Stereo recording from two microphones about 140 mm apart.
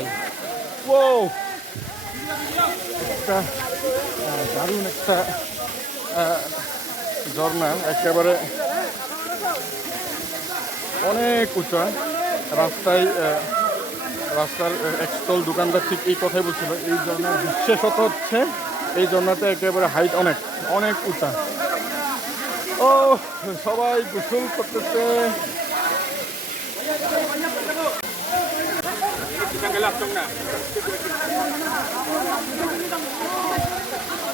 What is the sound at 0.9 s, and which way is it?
Speech, 5° left (ahead or behind).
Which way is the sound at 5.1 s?
25° left (ahead or behind).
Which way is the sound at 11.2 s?
10° left (ahead or behind).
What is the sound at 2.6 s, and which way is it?
Speech, 50° right (ahead or behind).